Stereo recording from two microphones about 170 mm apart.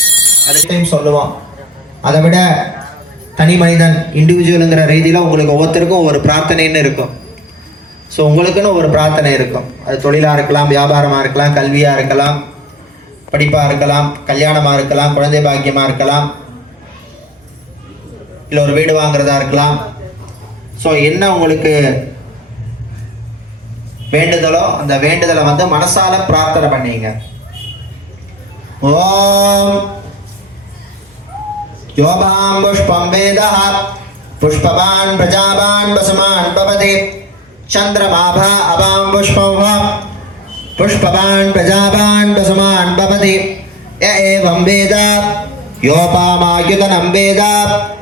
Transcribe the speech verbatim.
அதுக்கு சொல்லுவோம். அதை விட தனி மனிதன் இண்டிவிஜுவலுங்கிற ரீதியில் உங்களுக்கு ஒவ்வொருத்தருக்கும் ஒரு பிரார்த்தனைன்னு இருக்கும். ஸோ உங்களுக்குன்னு ஒரு பிரார்த்தனை இருக்கும். அது தொழிலாக இருக்கலாம், வியாபாரமாக இருக்கலாம், கல்வியாக இருக்கலாம், படிப்பாக இருக்கலாம், கல்யாணமாக இருக்கலாம், குழந்தை பாக்கியமாக இருக்கலாம், இல்லை ஒரு வீடு வாங்குறதா இருக்கலாம். ஸோ என்ன உங்களுக்கு வேண்டுதலோ அந்த வேண்டுதலை வந்து மனசால பிரார்த்தனை பண்ணீங்க. ஓம் யோபாம் புஷ்பம் வேதா புஷ்பவான் பிரஜாவான் வசுமான் பவதே चंद्रमाभा अवाम पुष्पं वा पुष्पवान् प्रजावान् वसुमान् भवति य एवं वेद योपामायुधनं वेद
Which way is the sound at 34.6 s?
65° right (ahead or behind).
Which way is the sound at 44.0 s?
60° right (ahead or behind).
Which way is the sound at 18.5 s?
55° right (ahead or behind).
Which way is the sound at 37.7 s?
70° right (ahead or behind).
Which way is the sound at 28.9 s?
70° right (ahead or behind).